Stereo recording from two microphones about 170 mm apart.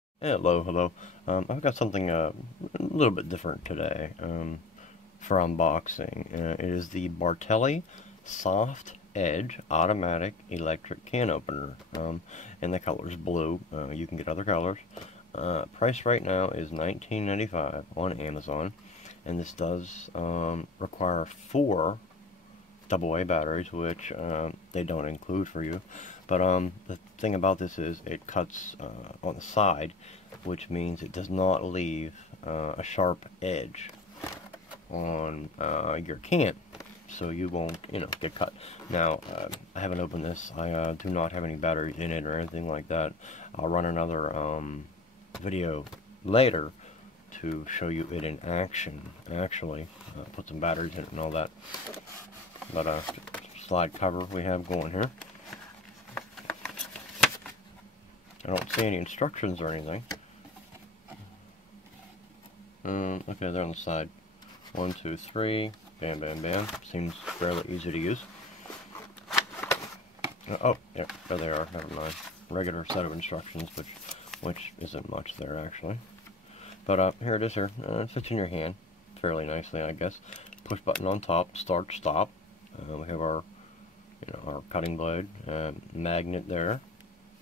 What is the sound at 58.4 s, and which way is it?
Speech, 45° left (ahead or behind).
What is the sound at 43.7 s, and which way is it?
Speech, 45° left (ahead or behind).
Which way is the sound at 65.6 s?
35° left (ahead or behind).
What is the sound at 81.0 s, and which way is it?
Speech, 40° left (ahead or behind).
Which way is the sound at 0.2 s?
40° left (ahead or behind).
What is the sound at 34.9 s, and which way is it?
Speech, 45° left (ahead or behind).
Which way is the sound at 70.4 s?
40° left (ahead or behind).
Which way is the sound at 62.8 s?
50° left (ahead or behind).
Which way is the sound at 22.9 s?
45° left (ahead or behind).